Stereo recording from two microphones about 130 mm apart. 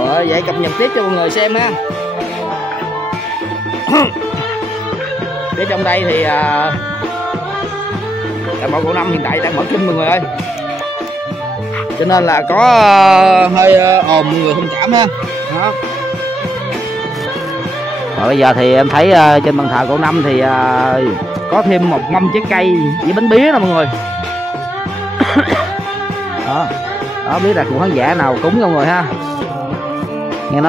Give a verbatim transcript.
Rồi vậy cập nhật tiếp cho mọi người xem ha. Để trong đây thì à, một cậu năm hiện tại đang mở kinh mọi người ơi, cho nên là có uh, hơi uh, ồn mọi người thông cảm ha. Đó. Rồi bây giờ thì em thấy uh, trên bàn thờ cậu năm thì uh, có thêm một mâm trái cây với bánh bía nè mọi người. Đó, đó biết là cụ khán giả nào cúng cho mọi người ha. Nghe nói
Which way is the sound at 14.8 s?
35° right (ahead or behind).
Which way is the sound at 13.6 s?
20° right (ahead or behind).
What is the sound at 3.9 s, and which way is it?
Speech, 25° left (ahead or behind).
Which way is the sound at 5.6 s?
15° left (ahead or behind).